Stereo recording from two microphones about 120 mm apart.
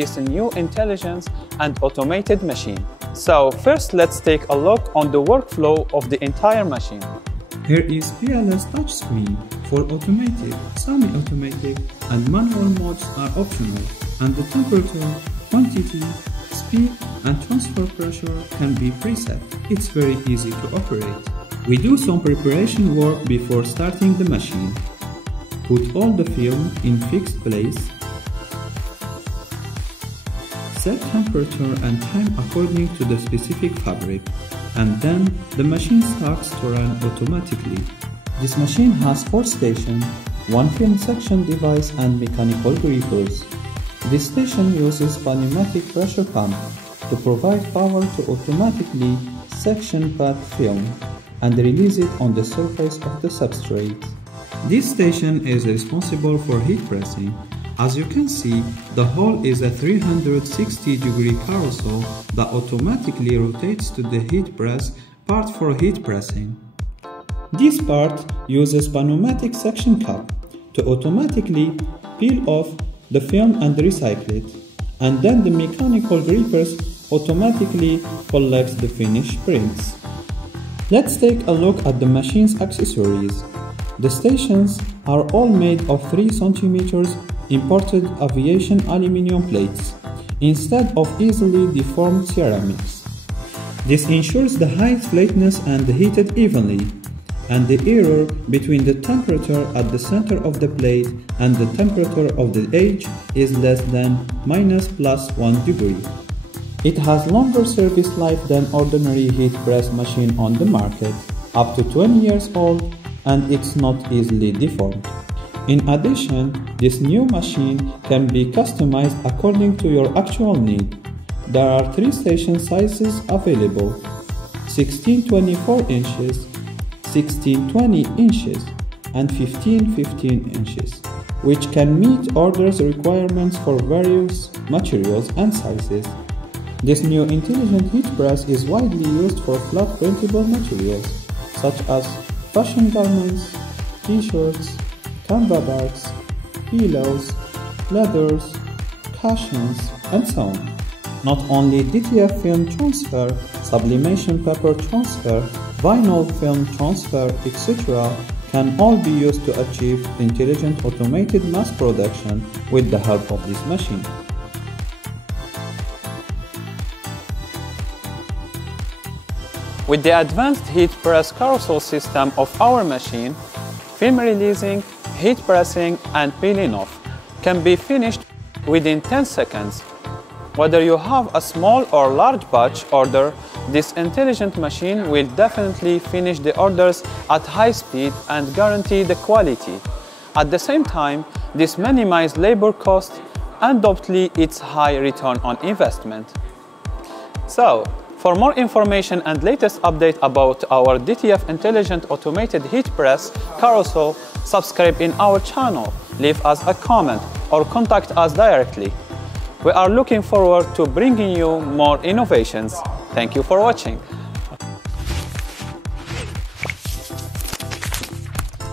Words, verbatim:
is a new intelligence and automated machine. So first, let's take a look on the workflow of the entire machine. Here is P L S touchscreen. For automatic, semi-automatic and manual modes are optional, and the temperature, quantity, speed and transfer pressure can be preset. It's very easy to operate. We do some preparation work before starting the machine. Put all the film in fixed place. Set temperature and time according to the specific fabric, and then the machine starts to run automatically. This machine has four stations, one film section device and mechanical grippers. This station uses a pneumatic pressure pump to provide power to automatically section pad film and release it on the surface of the substrate. This station is responsible for heat pressing. As you can see, the hull is a three hundred sixty degree carousel that automatically rotates to the heat press part for heat pressing. This part uses a pneumatic section cap to automatically peel off the film and recycle it, and then the mechanical grippers automatically collects the finished prints. Let's take a look at the machine's accessories. The stations are all made of three centimeters imported aviation aluminum plates instead of easily deformed ceramics. This ensures the high flatness and heated evenly, and the error between the temperature at the center of the plate and the temperature of the edge is less than minus plus one degree. It has longer service life than ordinary heat press machine on the market, up to twenty years old, and it's not easily deformed. In addition, this new machine can be customized according to your actual need. There are three station sizes available: sixteen twenty-four inches, sixteen twenty inches, and fifteen fifteen inches, which can meet orders requirements for various materials and sizes. This new intelligent heat press is widely used for flat printable materials such as fashion garments, t-shirts, canvas bags, pillows, leathers, cushions, and so on. Not only D T F film transfer, sublimation paper transfer, vinyl film transfer, et cetera can all be used to achieve intelligent automated mass production with the help of this machine. With the advanced heat press carousel system of our machine, film releasing, heat pressing and peeling off can be finished within ten seconds. Whether you have a small or large batch order, this intelligent machine will definitely finish the orders at high speed and guarantee the quality. At the same time, this minimizes labor costs and optly its high return on investment. So, for more information and latest update about our D T F Intelligent Automated Heat Press Carousel, subscribe in our channel, leave us a comment or contact us directly. We are looking forward to bringing you more innovations. Thank you for watching.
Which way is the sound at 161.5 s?
60° right (ahead or behind).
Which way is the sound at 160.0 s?
Centre (ahead or behind).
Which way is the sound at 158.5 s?
60° right (ahead or behind).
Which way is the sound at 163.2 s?
Centre (ahead or behind).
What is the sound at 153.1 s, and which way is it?
Speech, 70° right (ahead or behind).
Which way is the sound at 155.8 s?
65° right (ahead or behind).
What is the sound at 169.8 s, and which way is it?
Speech, centre (ahead or behind).